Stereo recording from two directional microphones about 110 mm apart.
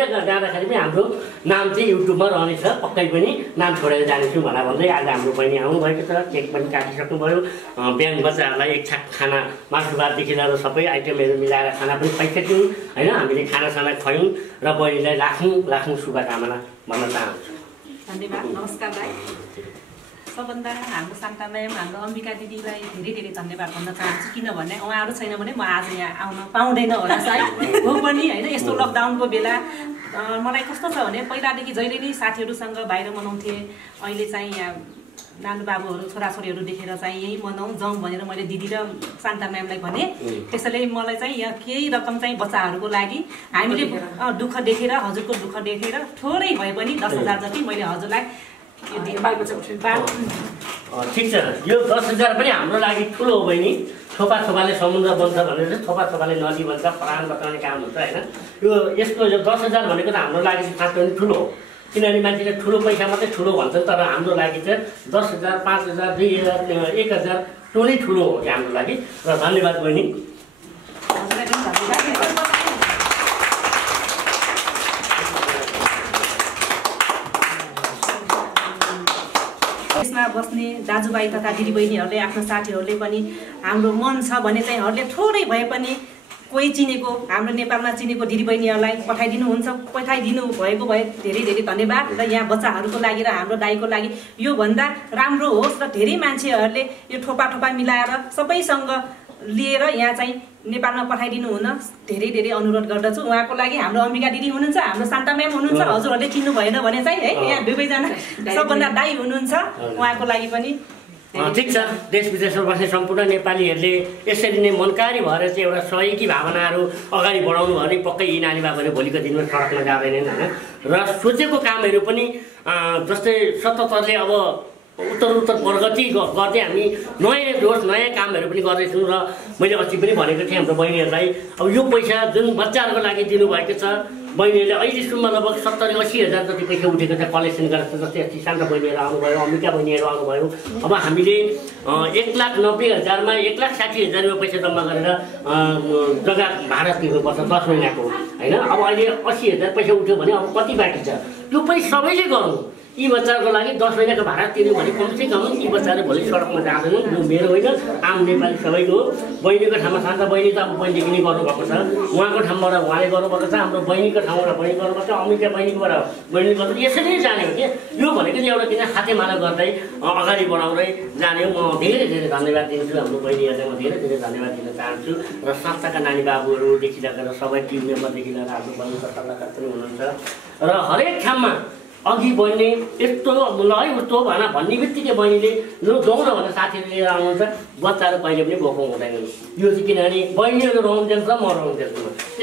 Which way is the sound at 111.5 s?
20° right (ahead or behind).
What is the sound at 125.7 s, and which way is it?
Speech, 10° right (ahead or behind).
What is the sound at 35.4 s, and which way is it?
Speech, 5° right (ahead or behind).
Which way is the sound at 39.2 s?
5° right (ahead or behind).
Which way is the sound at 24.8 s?
Centre (ahead or behind).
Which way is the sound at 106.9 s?
Centre (ahead or behind).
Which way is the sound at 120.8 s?
15° right (ahead or behind).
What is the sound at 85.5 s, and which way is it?
A woman's voice, 5° right (ahead or behind).